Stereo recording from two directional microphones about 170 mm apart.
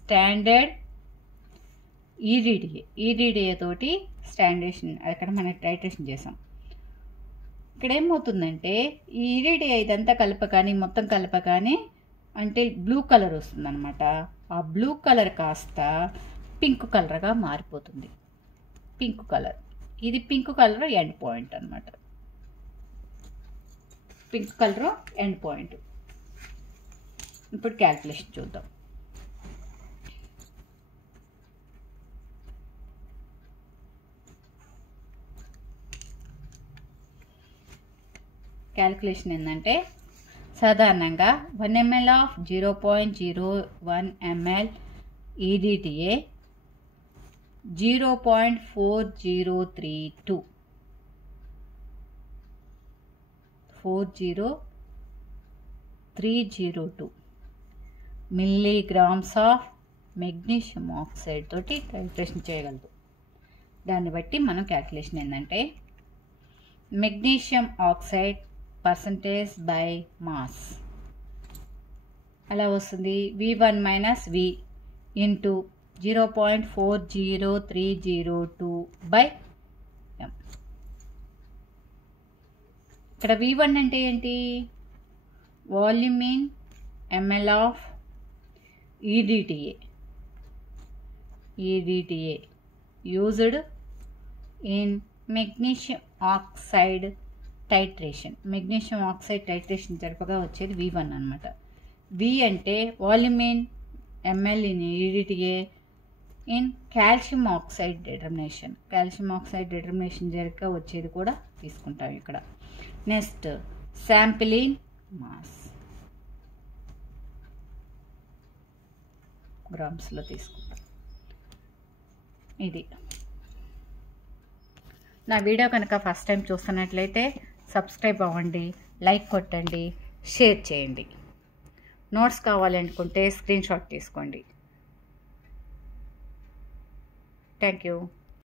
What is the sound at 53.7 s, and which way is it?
Speech, 35° right (ahead or behind).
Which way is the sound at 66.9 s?
35° right (ahead or behind).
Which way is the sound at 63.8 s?
35° right (ahead or behind).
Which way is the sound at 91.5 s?
35° right (ahead or behind).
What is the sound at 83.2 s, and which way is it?
Speech, 35° right (ahead or behind).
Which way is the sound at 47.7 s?
35° right (ahead or behind).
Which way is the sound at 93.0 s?
35° right (ahead or behind).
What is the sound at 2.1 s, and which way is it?
A woman's voice, 35° right (ahead or behind).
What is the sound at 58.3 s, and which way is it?
Speech, 35° right (ahead or behind).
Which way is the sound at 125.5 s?
Centre (ahead or behind).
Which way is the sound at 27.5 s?
40° right (ahead or behind).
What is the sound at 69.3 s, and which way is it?
Speech, 35° right (ahead or behind).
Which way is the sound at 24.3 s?
35° right (ahead or behind).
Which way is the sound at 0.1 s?
35° right (ahead or behind).